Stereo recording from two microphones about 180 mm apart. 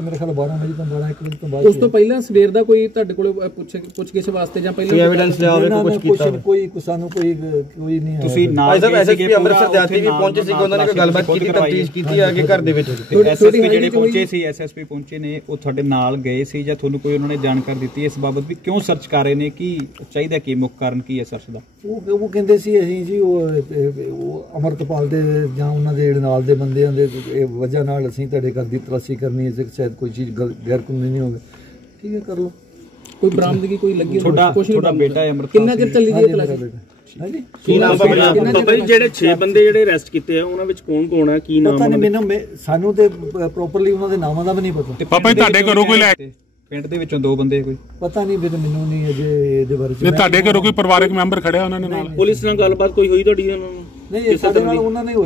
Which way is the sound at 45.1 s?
15° left (ahead or behind).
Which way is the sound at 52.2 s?
50° left (ahead or behind).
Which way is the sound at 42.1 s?
10° right (ahead or behind).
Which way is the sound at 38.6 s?
60° left (ahead or behind).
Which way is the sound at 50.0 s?
10° left (ahead or behind).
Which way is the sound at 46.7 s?
55° right (ahead or behind).